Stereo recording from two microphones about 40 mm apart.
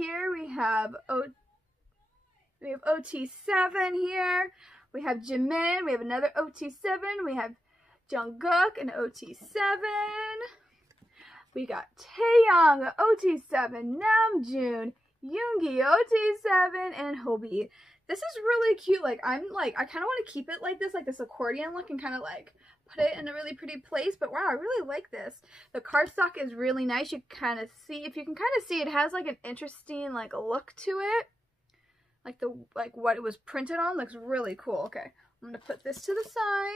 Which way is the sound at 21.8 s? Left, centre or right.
Right.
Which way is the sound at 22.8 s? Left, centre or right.
Centre.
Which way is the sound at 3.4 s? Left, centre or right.
Centre.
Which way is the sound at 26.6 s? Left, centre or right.
Centre.